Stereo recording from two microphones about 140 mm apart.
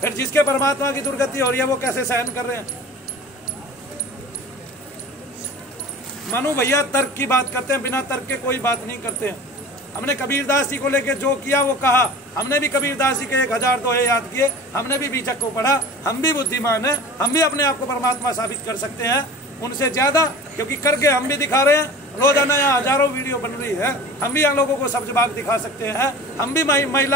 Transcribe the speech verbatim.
फिर जिसके परमात्मा की दुर्गति हो रही है वो कैसे सहन कर रहे हैं? मनु भैया तर्क की बात करते हैं, बिना तर्क के कोई बात नहीं करते हैं। हमने कबीरदास जी को लेके जो किया वो कहा, हमने भी कबीरदास जी के एक हजार दोहे याद किए, हमने भी बीचक को पढ़ा, हम भी बुद्धिमान हैं, हम भी अपने आप को परमात्मा साबित कर सकते हैं उनसे ज्यादा, क्योंकि करके हम भी दिखा रहे हैं। रोजाना यहाँ हजारों वीडियो बन रही है, हम भी यहाँ लोगों को सब्ज बाग दिखा सकते हैं, हम भी महिला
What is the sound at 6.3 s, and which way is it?
Speech, 20° left (ahead or behind).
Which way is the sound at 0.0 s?
15° left (ahead or behind).